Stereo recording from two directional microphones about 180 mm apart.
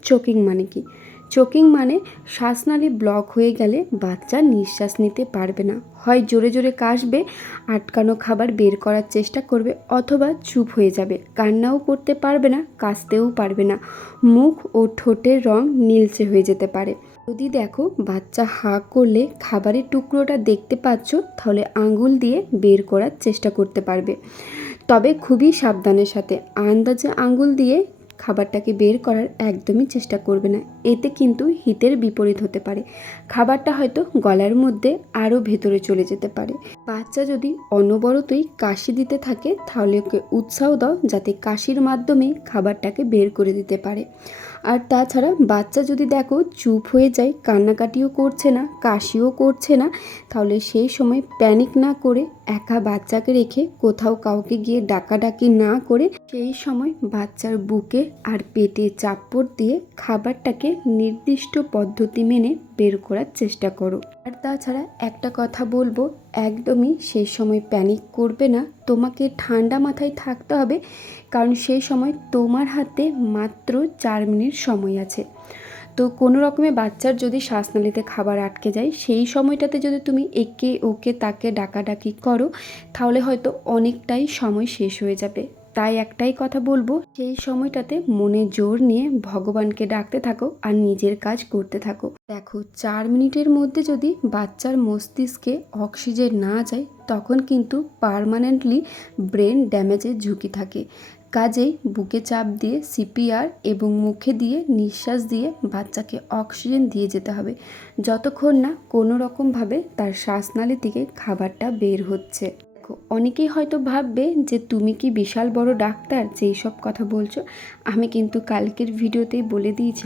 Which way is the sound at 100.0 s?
15° left (ahead or behind).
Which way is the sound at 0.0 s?
10° left (ahead or behind).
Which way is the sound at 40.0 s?
20° left (ahead or behind).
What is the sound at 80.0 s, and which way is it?
A woman's voice, 5° left (ahead or behind).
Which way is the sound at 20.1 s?
10° left (ahead or behind).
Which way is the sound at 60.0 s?
15° left (ahead or behind).